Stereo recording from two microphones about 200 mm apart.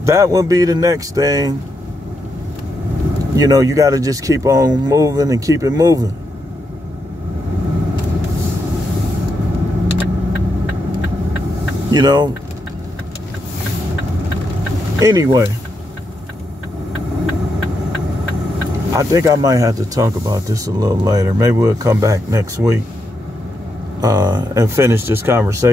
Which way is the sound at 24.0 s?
20° right (ahead or behind).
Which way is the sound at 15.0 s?
20° right (ahead or behind).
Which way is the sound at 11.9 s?
20° right (ahead or behind).